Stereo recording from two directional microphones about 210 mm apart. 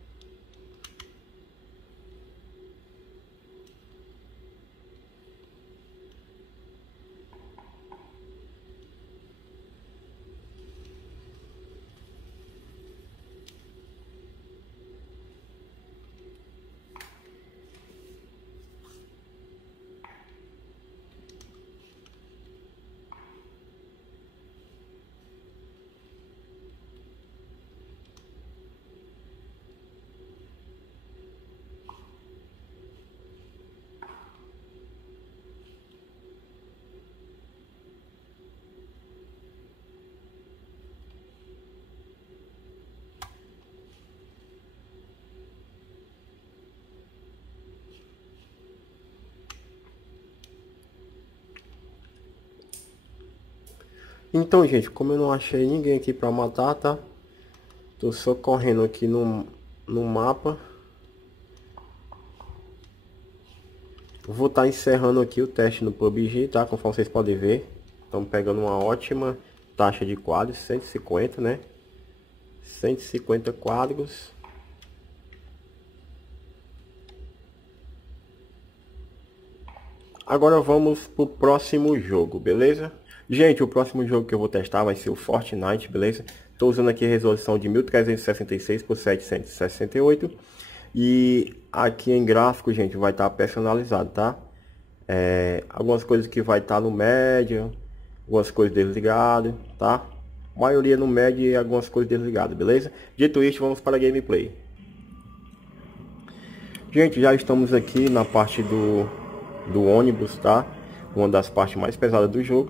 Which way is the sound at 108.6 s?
25° right (ahead or behind).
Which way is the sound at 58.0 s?
20° left (ahead or behind).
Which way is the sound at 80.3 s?
Centre (ahead or behind).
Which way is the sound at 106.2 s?
5° left (ahead or behind).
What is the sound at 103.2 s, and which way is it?
A man's voice, centre (ahead or behind).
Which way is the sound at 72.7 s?
5° left (ahead or behind).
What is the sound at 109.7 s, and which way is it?
A man's voice, centre (ahead or behind).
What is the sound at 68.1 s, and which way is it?
Speech, 5° left (ahead or behind).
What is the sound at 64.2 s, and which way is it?
Speech, 20° left (ahead or behind).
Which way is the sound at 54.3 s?
20° left (ahead or behind).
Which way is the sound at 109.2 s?
25° right (ahead or behind).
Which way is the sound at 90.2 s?
15° left (ahead or behind).